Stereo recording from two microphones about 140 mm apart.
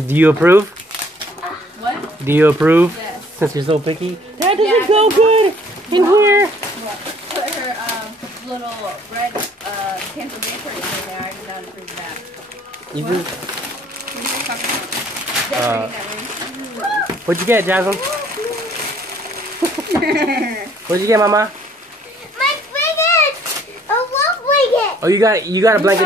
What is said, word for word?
Do you approve? What? Do you approve? Yes. Since you're so picky? That doesn't yeah, go good in wow. here. Put her um, little red uh, cancer vapor in there. I did not approve that. You what? What are you talking about? Uh, what'd you get, Jasmine? What'd you get, Mama? My blanket! A love blanket! Oh, you got you got a blanket.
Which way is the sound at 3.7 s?
40° right (ahead or behind).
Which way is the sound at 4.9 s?
45° right (ahead or behind).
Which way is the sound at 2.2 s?
15° right (ahead or behind).